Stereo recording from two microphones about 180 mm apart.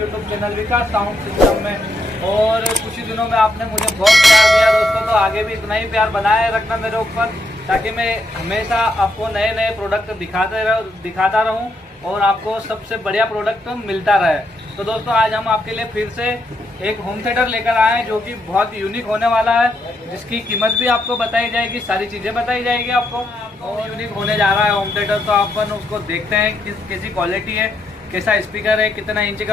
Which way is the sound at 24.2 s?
5° right (ahead or behind).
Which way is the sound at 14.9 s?
5° right (ahead or behind).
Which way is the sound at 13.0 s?
5° right (ahead or behind).